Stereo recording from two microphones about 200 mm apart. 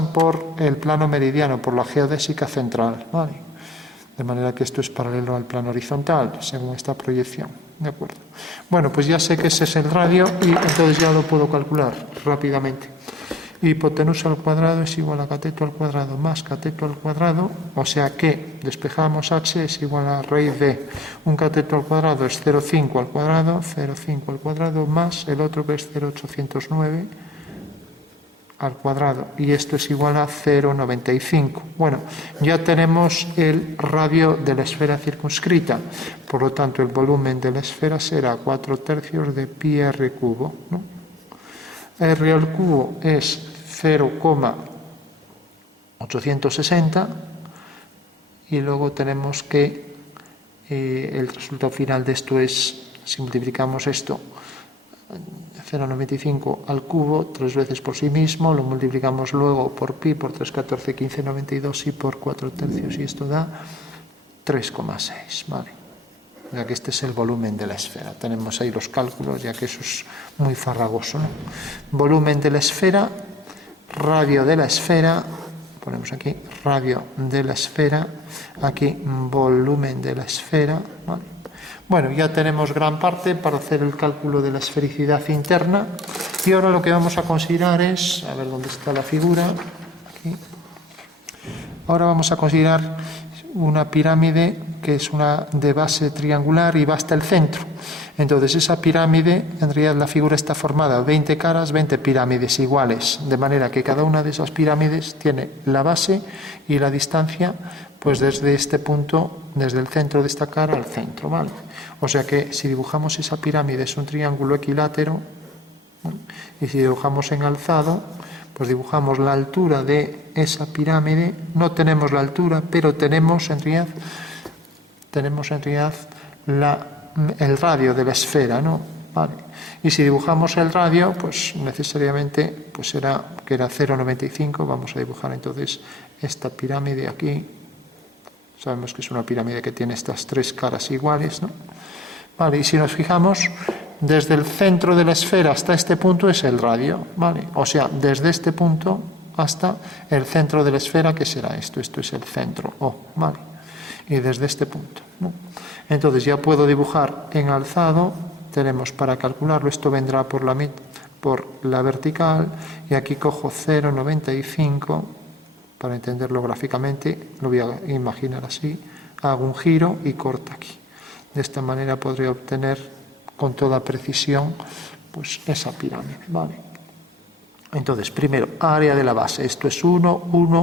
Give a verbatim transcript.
por el plano meridiano, por la geodésica central, ¿vale? De manera que esto es paralelo al plano horizontal, según esta proyección. ¿De acuerdo? Bueno, pues ya sé que ese es el radio y entonces ya lo puedo calcular rápidamente. Hipotenusa al cuadrado es igual a cateto al cuadrado más cateto al cuadrado, o sea que despejamos h es igual a raíz de un cateto al cuadrado es cero coma cinco al cuadrado, cero coma cinco al cuadrado más el otro que es cero coma ochocientos nueve al cuadrado, y esto es igual a cero coma noventa y cinco. Bueno, ya tenemos el radio de la esfera circunscrita, por lo tanto el volumen de la esfera será cuatro tercios de pi r cubo, ¿no? R al cubo es cero coma ochocientos sesenta y luego tenemos que eh, el resultado final de esto es, si multiplicamos esto, cero coma noventa y cinco al cubo, tres veces por sí mismo, lo multiplicamos luego por pi, por tres, catorce, quince, noventa y dos y por cuatro tercios, y esto da tres coma seis, ¿vale? Ya que este es el volumen de la esfera. Tenemos ahí los cálculos, ya que eso es muy farragoso, ¿no? Volumen de la esfera, radio de la esfera, ponemos aquí radio de la esfera, aquí volumen de la esfera, ¿vale? Bueno, ya tenemos gran parte para hacer el cálculo de la esfericidad interna, y ahora lo que vamos a considerar es, a ver dónde está la figura, aquí. Ahora vamos a considerar una pirámide que es una de base triangular y va hasta el centro. Entonces esa pirámide, en realidad la figura está formada de veinte caras, veinte pirámides iguales, de manera que cada una de esas pirámides tiene la base y la distancia pues desde este punto, desde el centro de esta cara al centro, ¿vale? O sea que si dibujamos esa pirámide es un triángulo equilátero, ¿no? Y si dibujamos en alzado, pues dibujamos la altura de esa pirámide, no tenemos la altura, pero tenemos en realidad, tenemos en realidad la, el radio de la esfera, ¿no? Vale. Y si dibujamos el radio, pues necesariamente pues será que era cero coma noventa y cinco, vamos a dibujar entonces esta pirámide aquí, sabemos que es una pirámide que tiene estas tres caras iguales, ¿no? Vale, y si nos fijamos, desde el centro de la esfera hasta este punto es el radio, ¿vale? O sea, desde este punto hasta el centro de la esfera, que será esto, esto es el centro O, ¿vale? Y desde este punto, ¿no? Entonces ya puedo dibujar en alzado, tenemos para calcularlo, esto vendrá por la, por la vertical, y aquí cojo cero coma noventa y cinco, para entenderlo gráficamente, lo voy a imaginar así, hago un giro y corto aquí. De esta manera podré obtener con toda precisión pues esa pirámide, ¿vale? Entonces, primero, área de la base, esto es uno, uno,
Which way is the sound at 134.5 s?
20° right (ahead or behind).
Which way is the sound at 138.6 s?
Centre (ahead or behind).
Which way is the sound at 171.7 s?
Centre (ahead or behind).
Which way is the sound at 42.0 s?
Centre (ahead or behind).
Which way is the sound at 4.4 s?
Centre (ahead or behind).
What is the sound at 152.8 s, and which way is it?
Speech, 20° right (ahead or behind).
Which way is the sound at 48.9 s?
5° right (ahead or behind).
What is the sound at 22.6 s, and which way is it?
A man's voice, centre (ahead or behind).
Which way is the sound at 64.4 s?
Centre (ahead or behind).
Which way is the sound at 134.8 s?
Centre (ahead or behind).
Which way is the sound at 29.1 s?
Centre (ahead or behind).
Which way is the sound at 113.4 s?
Centre (ahead or behind).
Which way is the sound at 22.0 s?
Centre (ahead or behind).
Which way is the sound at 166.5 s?
Centre (ahead or behind).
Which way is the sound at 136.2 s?
Centre (ahead or behind).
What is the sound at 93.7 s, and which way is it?
A man's voice, centre (ahead or behind).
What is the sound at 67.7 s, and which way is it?
Speech, centre (ahead or behind).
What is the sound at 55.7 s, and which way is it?
Speech, centre (ahead or behind).